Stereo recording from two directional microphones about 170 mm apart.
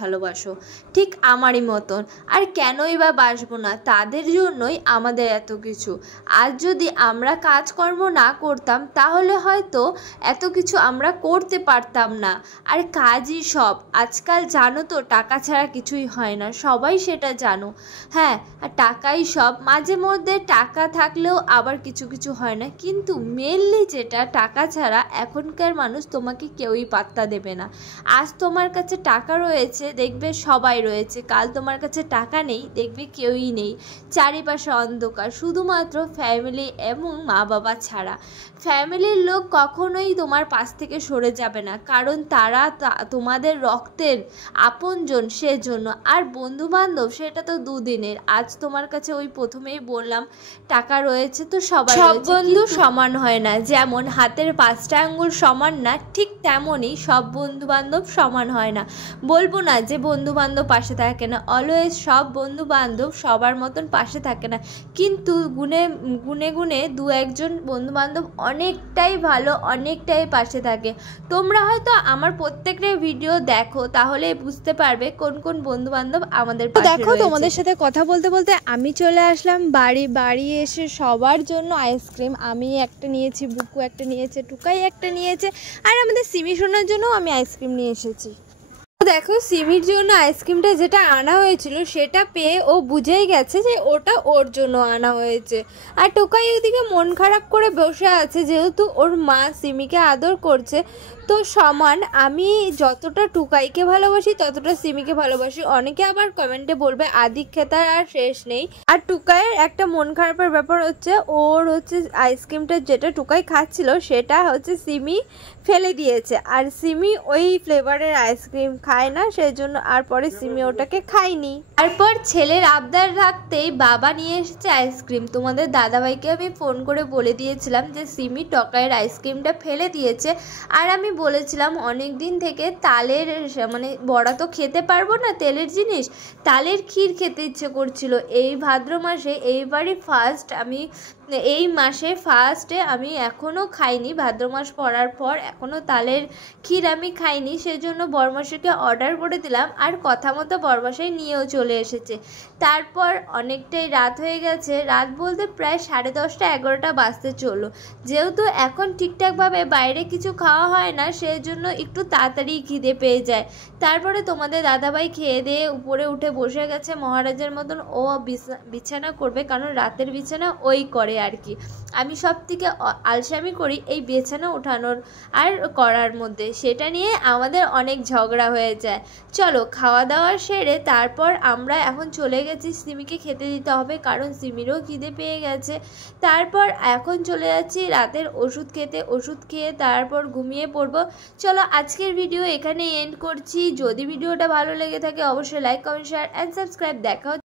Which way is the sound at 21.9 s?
30° right (ahead or behind).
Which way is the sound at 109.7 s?
30° right (ahead or behind).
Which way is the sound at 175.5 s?
25° right (ahead or behind).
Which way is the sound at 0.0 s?
35° right (ahead or behind).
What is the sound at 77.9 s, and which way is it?
Speech, 65° right (ahead or behind).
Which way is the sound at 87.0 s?
25° right (ahead or behind).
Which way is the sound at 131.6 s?
15° right (ahead or behind).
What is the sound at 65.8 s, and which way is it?
A woman's voice, 25° right (ahead or behind).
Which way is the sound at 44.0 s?
35° right (ahead or behind).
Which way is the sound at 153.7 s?
20° right (ahead or behind).